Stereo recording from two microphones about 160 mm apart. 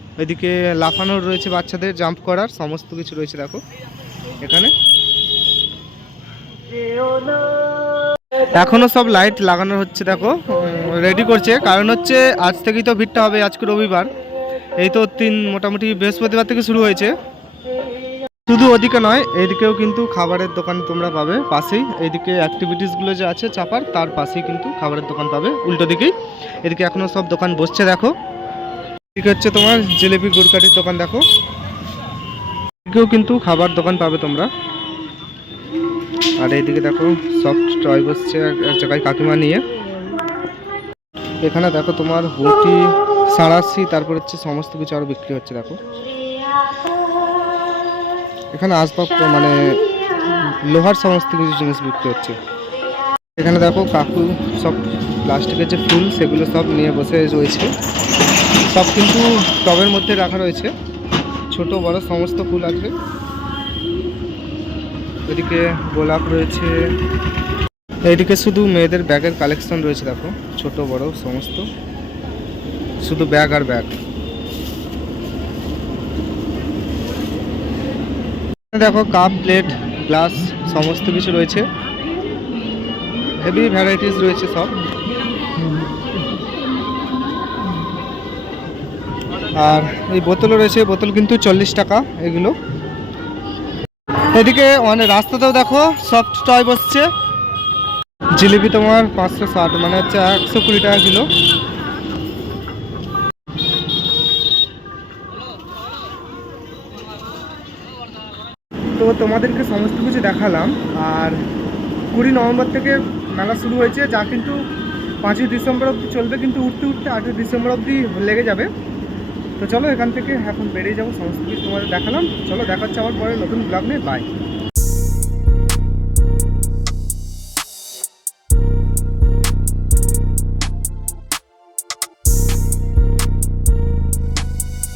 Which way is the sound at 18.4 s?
Centre (ahead or behind).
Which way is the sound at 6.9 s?
35° right (ahead or behind).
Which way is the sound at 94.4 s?
5° left (ahead or behind).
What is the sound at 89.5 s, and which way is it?
Speech, 10° right (ahead or behind).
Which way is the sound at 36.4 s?
5° right (ahead or behind).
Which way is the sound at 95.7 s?
25° left (ahead or behind).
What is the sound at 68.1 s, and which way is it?
Speech, 10° left (ahead or behind).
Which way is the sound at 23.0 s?
15° right (ahead or behind).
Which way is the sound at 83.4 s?
10° left (ahead or behind).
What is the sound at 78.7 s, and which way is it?
Speech, 10° left (ahead or behind).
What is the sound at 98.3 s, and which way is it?
Speech, 5° left (ahead or behind).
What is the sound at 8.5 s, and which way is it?
Speech, 5° right (ahead or behind).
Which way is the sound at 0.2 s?
15° left (ahead or behind).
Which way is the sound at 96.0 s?
Centre (ahead or behind).